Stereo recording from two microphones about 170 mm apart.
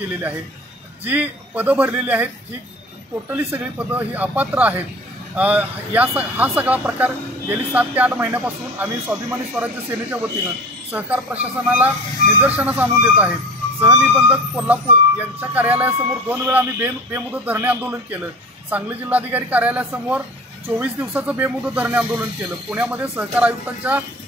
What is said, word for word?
केलेली आहे। जी पदं भरलेली आहेत ही टोटली सगळी पदं ही अपात्र आहेत। या हा सगळा प्रकार गेली सात ते आठ महिन्यापासून आम्ही स्वाभिमानी स्वराज्य सेनेच्या वतीनं सहकार प्रशासनाला निदर्शनास आणून देत आहेत। सहनिबंधक कोल्हापूर यांच्या कार्यालयासमोर दोन वेळा आम्ही बे बेमुदत धरणे आंदोलन केलं। सांगली जिल्हाधिकारी कार्यालयासमोर चोवीस दिवसाचं बेमुदत धरणे आंदोलन केलं। पुण्यामध्ये सहकार आयुक्तांच्या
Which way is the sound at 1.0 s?
10° right (ahead or behind).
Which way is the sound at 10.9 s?
10° right (ahead or behind).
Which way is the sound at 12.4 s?
10° right (ahead or behind).